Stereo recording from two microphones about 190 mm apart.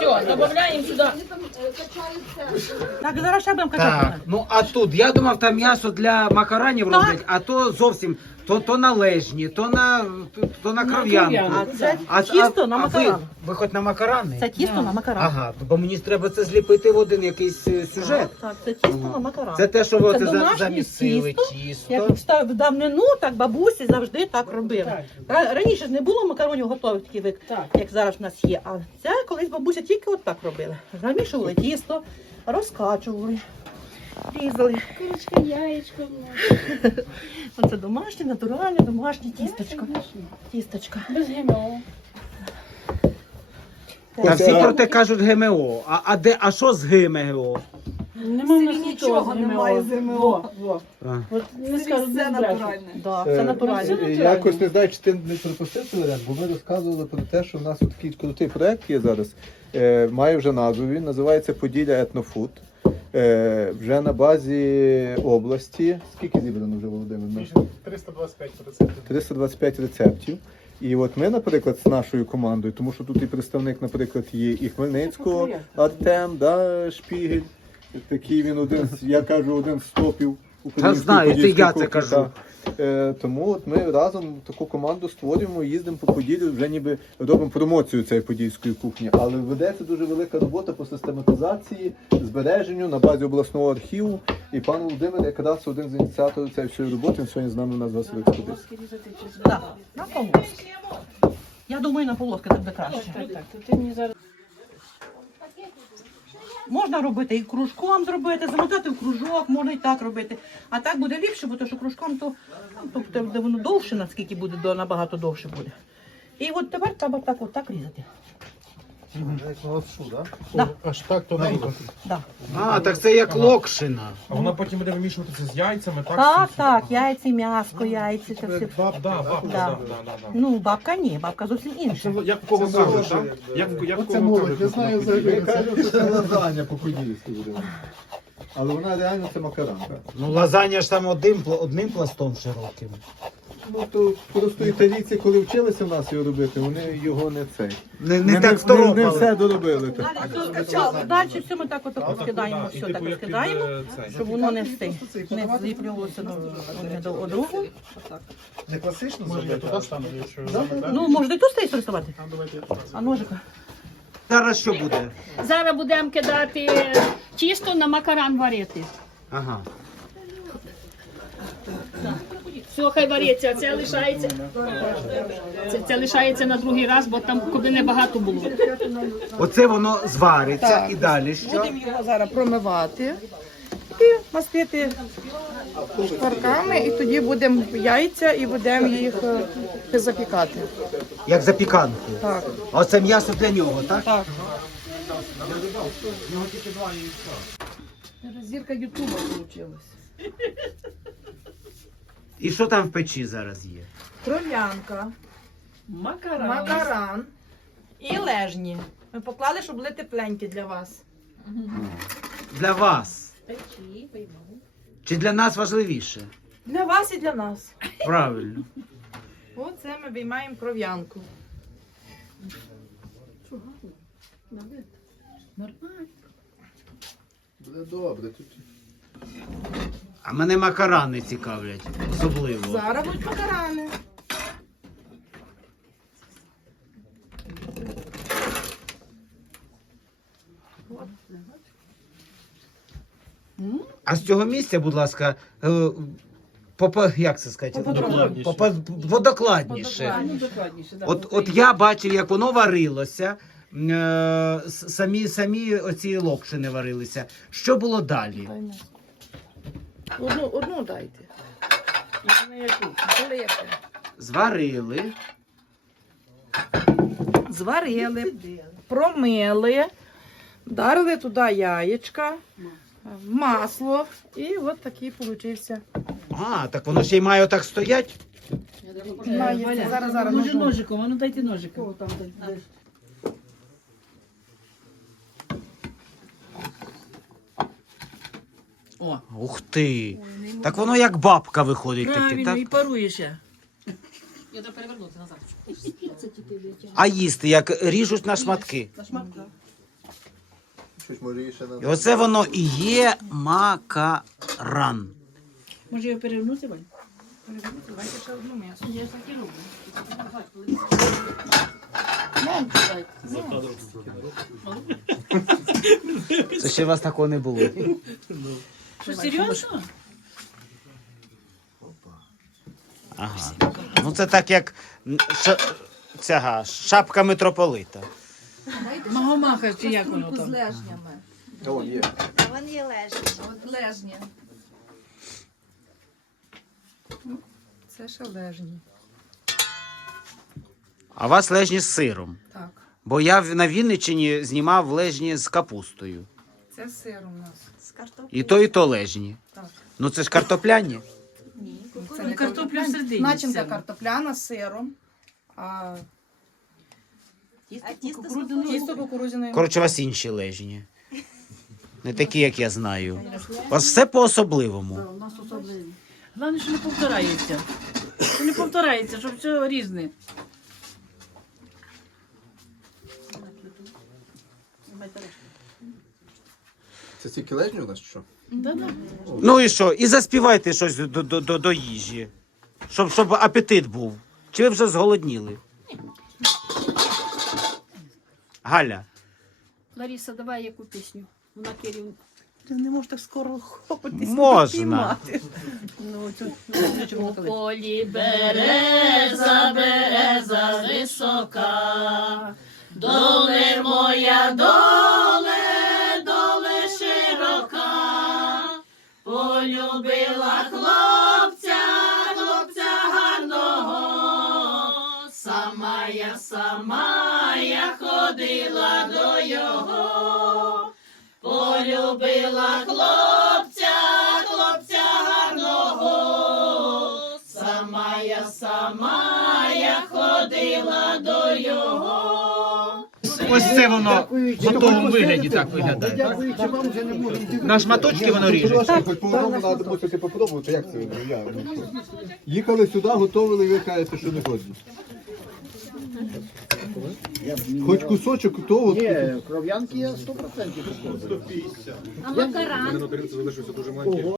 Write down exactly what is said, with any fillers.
Все, добавляємо сюди. Так, зараз ще будемо качати. Так, ну а тут, я думав, там м'ясо для макаронів роблять, а то зовсім, то, то на лежні, то на, то, то на кров'янку. А це а, тісто а, на макарон. Ви, ви хоч на макарони? Це тісто yeah. на макарон. Ага, бо мені треба це зліпити в один якийсь сюжет. Так, це тісто ага. на макарон. Це те, що ви це замісили тісто. тісто. Як в давнину, так бабусі завжди так робили. Так. Раніше ж не було макаронів готових таких, як, як зараз в нас є. А це колись бабуся тільки от так робила. Замішували тісто, розкачували, різали. Курочка, яєчко. Оце домашнє, натуральне, домашнє тісточко. Тісточка. Без ГМО. Та всі про те кажуть ГМО. А, а, де, а що з ГМО? Немає нічого, немає з ГМО. От не скажу, це натуральне. Да, це натуральне. Якось не знаю, чи ти не пропустив цей варіант, бо ми розказували про те, що в нас такий крутий проєкт є зараз. Е, має вже назву, він називається Поділля Етнофуд. Е, вже на базі області. Скільки зібрано вже, Володимир? триста двадцять п'ять рецептів. триста двадцять п'ять рецептів. І от ми, наприклад, з нашою командою, тому що тут і представник, наприклад, є і Хмельницького, Артем, да, Шпігель. Такий він один, я кажу, один з топів української подільської я це кажу. Е, тому от ми разом таку команду створюємо, їздимо по Поділлю, вже ніби робимо промоцію цієї подільської кухні. Але ведеться дуже велика робота по систематизації, збереженню на базі обласного архіву. І пан Володимир якраз один з ініціаторів цієї всієї роботи, він сьогодні з нами на нас в експедиції. Так, на полоски. Я думаю, на полоски це буде краще. Можна робити і кружком зробити, замотати в кружок, можна і так робити. А так буде ліпше, бо то, що кружком, то, то воно довше, наскільки буде, то набагато довше буде. І от тепер треба так, от так різати. Лапшу, так? Да? Аж так то не різати? Да. А, так це як локшина. А вона потім буде вимішуватися з яйцями, так? Так, так, яйці, м'ясо, яйці. Це все. Баб, да, бабка, да. Да, да, да. Ну, бабка ні, бабка зовсім інша. Як кого кажуть, так? Як кого кажуть? Я знаю, взагалі, кажуть, що це лазанья по-подільськи буде. Але вона реально це макаронка. Ну, лазанья ж там одним, одним пластом широким. Ну, то просто італійці, коли вчилися в нас його робити, вони його не цей. Не, не, не так не, не, не все доробили. Далі все ми так от скидаємо, все так скидаємо, щоб воно не встиг. Не зліплювалося до одругу. Не класично зробити? Ну, можна і тут стоїть рисувати. А ножика? Зараз що буде? Зараз будемо кидати тісто на макарон варити. Ага. Все, хай вариться, це лишається, це, це лишається на другий раз, бо там куди небагато було. Оце воно звариться так. І далі що? Будемо його зараз промивати і мастити шкварками, і тоді будемо яйця і будемо їх запікати. Як запіканку? Так. А оце м'ясо для нього, так? Так. Зірка ютуба вийшла. І що там в печі зараз є? Кров'янка, макарон. макарон і лежні. Ми поклали, щоб були тепленькі для вас. Для вас? Печі, пойму. Чи для нас важливіше? Для вас і для нас. Правильно. Оце ми виймаємо кров'янку. Нормально. Буде добре. А мене макарони цікавлять, особливо. Зараз будуть макарони. А з цього місця, будь ласка, Попа, як це сказати? Водокладніше. Попа, водокладніше. Водокладніше, да. От, от я бачив, як воно варилося, е, самі, самі оці локшини варилися. Що було далі? Одну, одну дайте. Зварили. Зварили, промили, вдарили туди яєчка, масло, і от такий получився. А, так воно ще й має отак стоять? Має, зараз, зараз. Може ножиком, а ну дайте ножиком. О. Ух ти! Так воно як бабка виходить. Правильно, таки, і парує ще. Я треба перевернути назад. А їсти, як ріжуть на шматки? На шматки. І оце воно і є макаран. Може його перевернути, Вань? Перевернути, давайте ще одну м'ясо. Я так і роблю. Це ще у вас такого не було. Що, серйозно? Ага. Ну це так як ша... ця шапка митрополита. Магомаха чи як воно там? З лежнями. А вон є. А вон є лежні. От лежні. Це ще лежні. А у вас лежні з сиром? Так. Бо я на Вінниччині знімав лежні з капустою. Це сир у нас. З картоплею. І то, і то лежні. Так. Ну це ж картопляні? Ні. Це не картопля в середині. Начинка картопляна з сиром. А тісто кукурудзяне. Коротше, у вас інші лежні. Не такі, як я знаю. У вас все по-особливому. У нас особливі. Головне, що не повторається. Що не повторається, щоб все різне. Це тільки лежні у нас, чи що? Да-да. Ну і що? І заспівайте щось до, до, до, до їжі. Щоб, щоб апетит був. Чи ви вже зголодніли? Галя. Лариса, давай яку пісню. Вона керівник. Ти не можеш так скоро хопитись. Можна. Ну, у полі береза, береза висока. Доле моя, доле, доле широка. Полюбила хлопця, хлопця гарного. Сама я, сама я ходила до його. Полюбила хлопця, хлопця гарного. Сама я, сама я ходила до його. Ось це воно в готовому вигляді так виглядає. На шматочки воно ріжеться. Хоч по-новому треба мусити попробувати, як це я. Їхали сюди, готували, і ви кажете, що не годні. Хоч кусочок того. Ні, кров'янки я сто відсотків. А макаран?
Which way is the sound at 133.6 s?
50° left (ahead or behind).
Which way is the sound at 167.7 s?
40° left (ahead or behind).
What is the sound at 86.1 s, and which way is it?
Speech, centre (ahead or behind).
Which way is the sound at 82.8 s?
Centre (ahead or behind).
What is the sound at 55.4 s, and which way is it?
Speech, centre (ahead or behind).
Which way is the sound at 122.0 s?
5° left (ahead or behind).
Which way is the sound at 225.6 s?
55° left (ahead or behind).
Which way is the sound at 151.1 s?
Centre (ahead or behind).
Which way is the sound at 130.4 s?
Centre (ahead or behind).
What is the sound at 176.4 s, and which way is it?
Speech, 35° left (ahead or behind).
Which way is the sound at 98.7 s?
5° left (ahead or behind).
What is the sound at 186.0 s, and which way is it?
Speech, 5° left (ahead or behind).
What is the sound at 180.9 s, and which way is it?
Speech, 10° left (ahead or behind).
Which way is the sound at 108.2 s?
10° left (ahead or behind).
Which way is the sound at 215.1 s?
10° left (ahead or behind).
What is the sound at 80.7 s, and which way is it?
Speech, 15° left (ahead or behind).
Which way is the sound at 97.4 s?
20° left (ahead or behind).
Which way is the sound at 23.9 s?
Centre (ahead or behind).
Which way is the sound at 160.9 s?
Centre (ahead or behind).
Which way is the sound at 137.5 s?
Centre (ahead or behind).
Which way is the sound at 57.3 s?
55° left (ahead or behind).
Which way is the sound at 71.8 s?
5° left (ahead or behind).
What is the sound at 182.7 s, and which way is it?
Speech, centre (ahead or behind).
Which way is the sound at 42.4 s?
Centre (ahead or behind).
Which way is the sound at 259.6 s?
5° left (ahead or behind).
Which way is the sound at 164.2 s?
5° left (ahead or behind).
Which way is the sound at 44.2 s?
15° left (ahead or behind).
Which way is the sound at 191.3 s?
15° left (ahead or behind).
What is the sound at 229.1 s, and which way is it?
Speech, centre (ahead or behind).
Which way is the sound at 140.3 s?
10° left (ahead or behind).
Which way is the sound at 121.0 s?
45° left (ahead or behind).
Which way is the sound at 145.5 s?
45° left (ahead or behind).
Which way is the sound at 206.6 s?
Centre (ahead or behind).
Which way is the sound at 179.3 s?
10° left (ahead or behind).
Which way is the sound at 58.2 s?
Centre (ahead or behind).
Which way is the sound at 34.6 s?
Centre (ahead or behind).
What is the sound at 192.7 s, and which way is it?
Speech, 15° left (ahead or behind).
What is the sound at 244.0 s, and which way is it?
Speech, 5° left (ahead or behind).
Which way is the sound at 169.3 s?
10° left (ahead or behind).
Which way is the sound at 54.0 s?
60° left (ahead or behind).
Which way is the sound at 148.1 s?
15° left (ahead or behind).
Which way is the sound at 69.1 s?
Centre (ahead or behind).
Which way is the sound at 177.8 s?
40° left (ahead or behind).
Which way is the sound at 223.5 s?
55° left (ahead or behind).